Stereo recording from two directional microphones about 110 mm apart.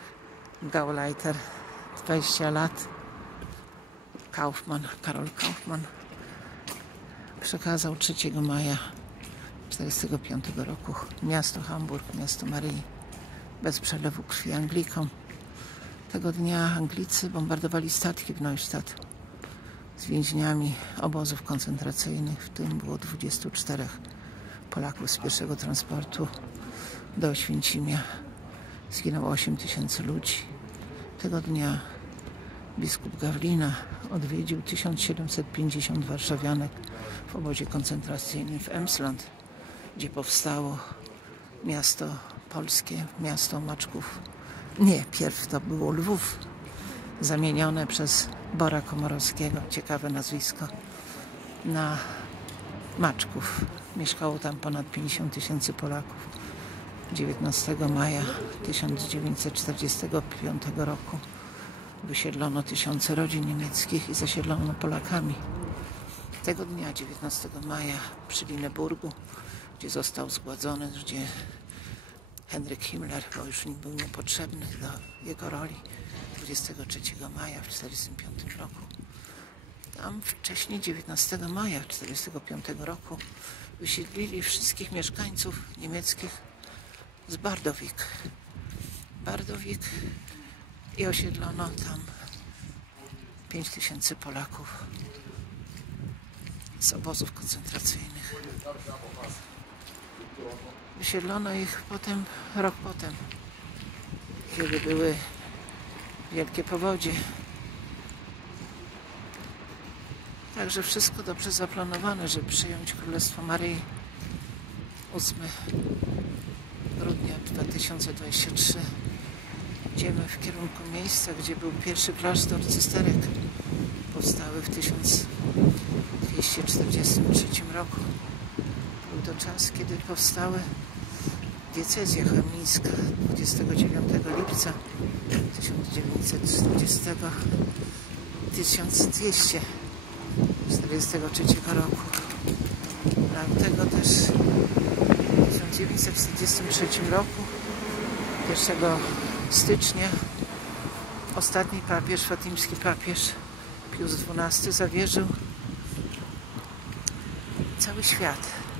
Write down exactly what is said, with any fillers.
Gauleiter dwadzieścia lat. Kaufman, Karol Kaufman przekazał trzeciego maja czterdziestego piątego roku miasto Hamburg, miasto Maryi, bez przelewu krwi Anglikom. Tego dnia Anglicy bombardowali statki w Neustadt z więźniami obozów koncentracyjnych, w tym było dwudziestu czterech Polaków z pierwszego transportu do Oświęcimia. Zginęło osiem tysięcy ludzi. Tego dnia biskup Gawlina odwiedził tysiąc siedemset pięćdziesiąt warszawianek w obozie koncentracyjnym w Emsland, gdzie powstało miasto polskie, miasto Maczków. Nie, pierw to było Lwów, zamienione przez Bora Komorowskiego, ciekawe nazwisko, na Maczków. Mieszkało tam ponad pięćdziesiąt tysięcy Polaków. dziewiętnastego maja tysiąc dziewięćset czterdziestego piątego roku wysiedlono tysiące rodzin niemieckich i zasiedlono Polakami. Tego dnia, dziewiętnastego maja, przy Lineburgu, gdzie został zgładzony, gdzie Henryk Himmler, bo już nie był niepotrzebny do jego roli, dwudziestego trzeciego maja w tysiąc dziewięćset czterdziestym piątym roku. Tam wcześniej, dziewiętnastego maja tysiąc dziewięćset czterdziestego piątego roku, wysiedlili wszystkich mieszkańców niemieckich z Bardowik. Bardowik i osiedlono tam pięć tysięcy Polaków z obozów koncentracyjnych. Wysiedlono ich potem, rok potem, kiedy były wielkie powodzie. Także wszystko dobrze zaplanowane, żeby przyjąć Królestwo Maryi. ósmego grudnia dwa tysiące dwudziestego trzeciego. Idziemy w kierunku miejsca, gdzie był pierwszy klasztor cysterek. Powstały w tysiąc dwieście czterdziestym trzecim roku. Był to czas, kiedy powstały diecezja chełmińska. dwudziestego dziewiątego lipca tysiąc dwieście czterdziestego trzeciego roku. Dlatego też w tysiąc dziewięćset czterdziestym trzecim roku, pierwszego stycznia, ostatni papież, fatimski papież Pius dwunasty zawierzył cały świat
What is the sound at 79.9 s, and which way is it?
Speech, 40° left (ahead or behind).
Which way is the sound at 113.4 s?
45° left (ahead or behind).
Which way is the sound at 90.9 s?
45° left (ahead or behind).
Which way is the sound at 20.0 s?
40° left (ahead or behind).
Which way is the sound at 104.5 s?
45° left (ahead or behind).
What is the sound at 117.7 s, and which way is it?
Speech, 50° left (ahead or behind).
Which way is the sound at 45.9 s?
45° left (ahead or behind).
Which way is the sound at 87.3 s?
50° left (ahead or behind).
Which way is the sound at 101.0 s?
40° left (ahead or behind).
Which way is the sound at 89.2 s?
50° left (ahead or behind).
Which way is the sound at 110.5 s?
45° left (ahead or behind).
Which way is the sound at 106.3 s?
45° left (ahead or behind).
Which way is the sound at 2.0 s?
45° left (ahead or behind).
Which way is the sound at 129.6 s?
40° left (ahead or behind).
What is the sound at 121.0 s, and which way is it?
Speech, 45° left (ahead or behind).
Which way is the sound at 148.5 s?
45° left (ahead or behind).